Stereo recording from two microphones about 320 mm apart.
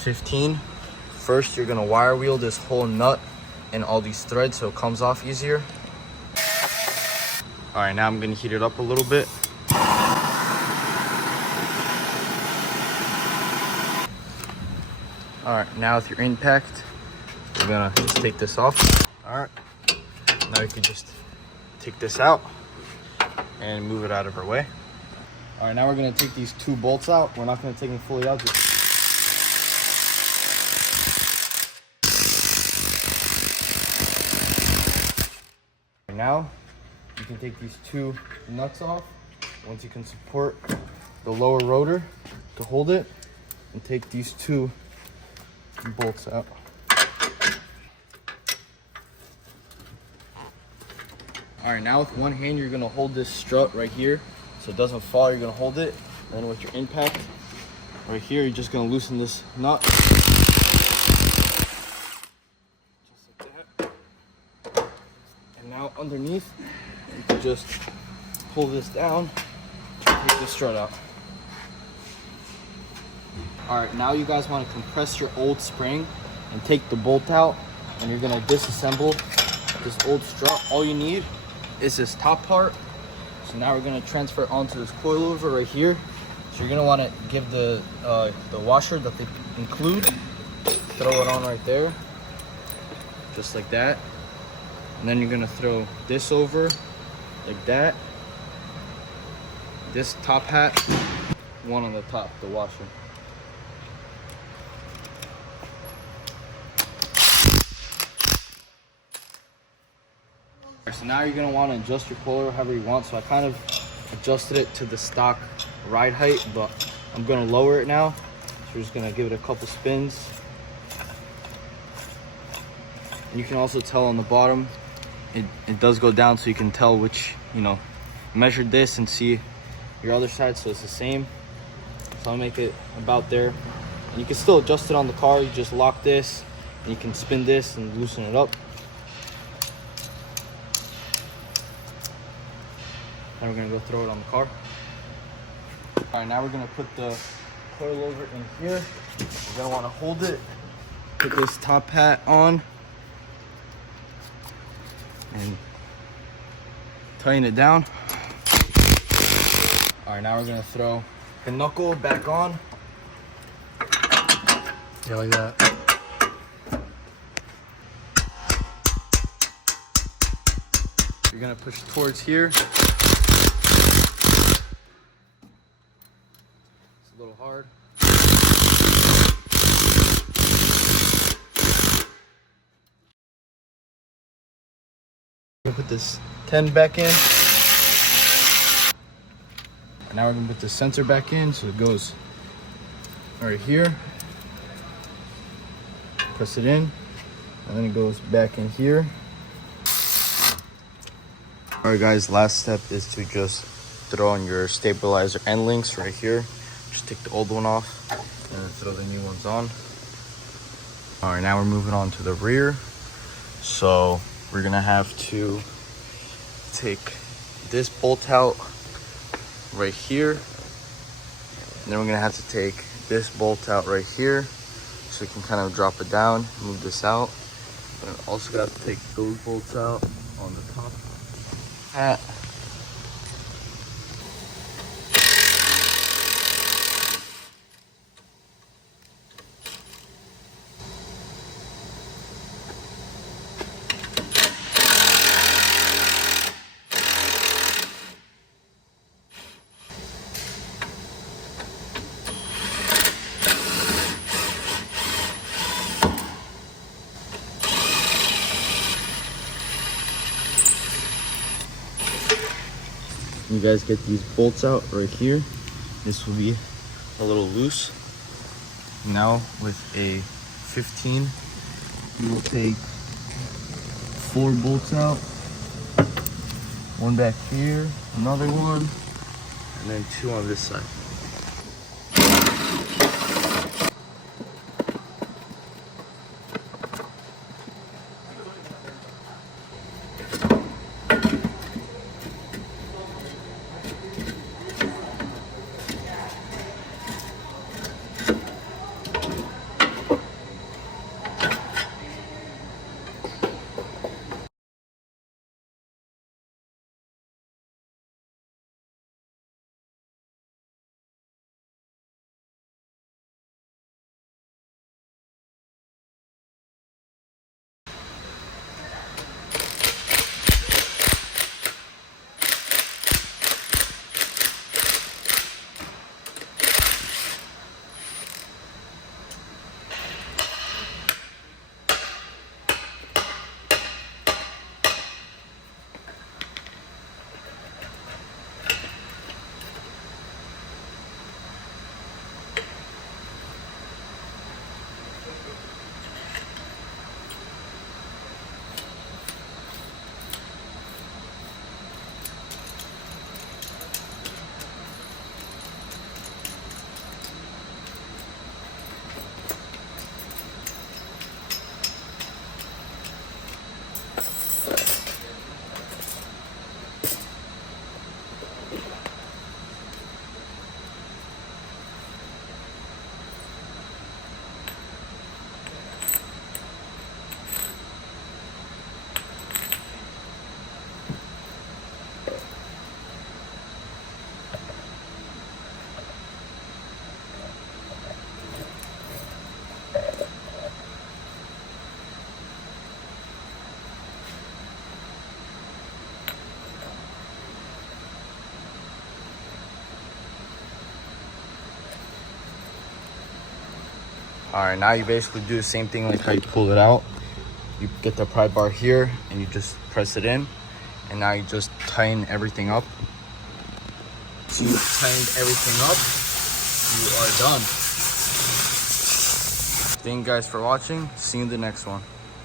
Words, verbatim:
fifteen. First, you're gonna wire wheel this whole nut and all these threads so it comes off easier. All right, now I'm gonna heat it up a little bit. All right, now with your impact, we're gonna just take this off. All right, now you can just take this out and move it out of our way. All right, now we're gonna take these two bolts out. We're not gonna take them fully out. Just now, you can take these two nuts off. Once you can support the lower rotor to hold it, and take these two bolts out. All right, now with one hand, you're gonna hold this strut right here so it doesn't fall. You're gonna hold it, and then with your impact right here, you're just gonna loosen this nut. Just like that. And now underneath, you can just pull this down, take the strut out. All right, now you guys want to compress your old spring and take the bolt out, and you're gonna disassemble this old strut. All you need is this top part. So now we're gonna transfer it onto this coilover right here. So you're gonna want to give the uh, the washer that they include, throw it on right there, just like that. And then you're gonna throw this over like that. This top hat, one on the top, the washer. So now you're gonna want to adjust your coilover however you want. So I kind of adjusted it to the stock ride height, but I'm gonna lower it now. So we're just gonna give it a couple spins. And you can also tell on the bottom, it, it does go down, so you can tell which, you know, measure this and see your other side, so it's the same. So I'll make it about there. And you can still adjust it on the car. You just lock this, and you can spin this and loosen it up. Now we're gonna go throw it on the car. All right, now we're gonna put the coilover in here. You're gonna wanna hold it, put this top hat on, and tighten it down. All right, now we're gonna throw the knuckle back on. Yeah, like that. You're gonna push towards here. It's a little hard. We're gonna put this ten back in. And now we're gonna put the sensor back in, so it goes right here. Press it in, and then it goes back in here. All right, guys, last step is to just throw on your stabilizer end links right here. Just take the old one off and then throw the new ones on. All right, now we're moving on to the rear. So we're gonna have to take this bolt out right here, and then we're gonna have to take this bolt out right here so we can kind of drop it down, move this out. But I'm also gonna have to take those bolts out on the top hat. You guys get these bolts out right here. This will be a little loose. Now with a fifteen, you will take four bolts out. One back here, another one, and then two on this side. All right, now you basically do the same thing like how you pull it out. You get the pry bar here and you just press it in, and now you just tighten everything up. So you tightened everything up, you are done. Thank you guys for watching. See you in the next one.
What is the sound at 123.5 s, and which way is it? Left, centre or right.
Speech, right.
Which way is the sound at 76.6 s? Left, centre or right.
Centre.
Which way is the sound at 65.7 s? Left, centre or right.
Left.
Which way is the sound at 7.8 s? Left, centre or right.
Centre.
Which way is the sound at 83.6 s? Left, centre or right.
Centre.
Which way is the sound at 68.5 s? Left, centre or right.
Left.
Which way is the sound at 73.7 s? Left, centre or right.
Centre.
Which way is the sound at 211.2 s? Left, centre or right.
Centre.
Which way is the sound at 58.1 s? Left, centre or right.
Left.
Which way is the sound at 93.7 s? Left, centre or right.
Right.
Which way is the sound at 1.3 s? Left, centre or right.
Centre.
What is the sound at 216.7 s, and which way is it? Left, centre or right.
Speech, centre.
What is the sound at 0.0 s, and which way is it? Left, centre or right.
Speech, left.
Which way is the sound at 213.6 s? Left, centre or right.
Left.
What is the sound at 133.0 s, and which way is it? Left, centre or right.
Speech, right.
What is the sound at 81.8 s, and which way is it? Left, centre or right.
Speech, right.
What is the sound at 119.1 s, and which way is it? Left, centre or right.
Speech, right.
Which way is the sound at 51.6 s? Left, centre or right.
Left.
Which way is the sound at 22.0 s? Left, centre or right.
Centre.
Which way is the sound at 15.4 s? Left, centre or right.
Centre.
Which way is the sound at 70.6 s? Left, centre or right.
Centre.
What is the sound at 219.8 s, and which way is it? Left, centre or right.
Speech, centre.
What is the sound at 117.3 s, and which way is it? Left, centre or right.
Speech, right.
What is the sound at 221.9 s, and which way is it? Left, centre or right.
Speech, centre.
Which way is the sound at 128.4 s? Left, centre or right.
Right.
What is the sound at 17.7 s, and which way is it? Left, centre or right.
Speech, centre.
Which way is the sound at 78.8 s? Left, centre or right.
Centre.